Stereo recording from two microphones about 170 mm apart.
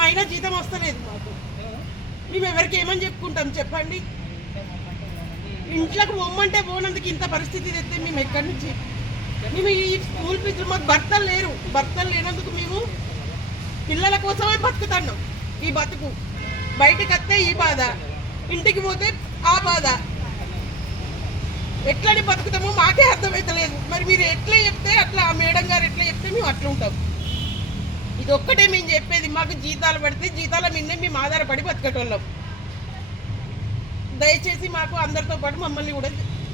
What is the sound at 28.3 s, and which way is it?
Speech, 25° left (ahead or behind).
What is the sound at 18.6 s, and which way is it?
A woman's voice, 30° left (ahead or behind).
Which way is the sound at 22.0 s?
30° left (ahead or behind).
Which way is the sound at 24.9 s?
25° left (ahead or behind).